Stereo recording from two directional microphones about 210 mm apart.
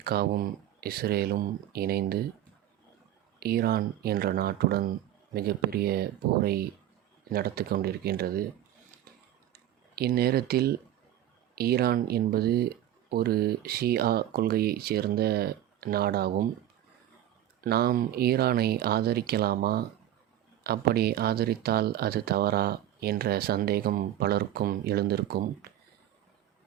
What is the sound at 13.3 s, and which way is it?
Speech, 50° right (ahead or behind).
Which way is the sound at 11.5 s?
50° right (ahead or behind).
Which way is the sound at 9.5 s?
50° right (ahead or behind).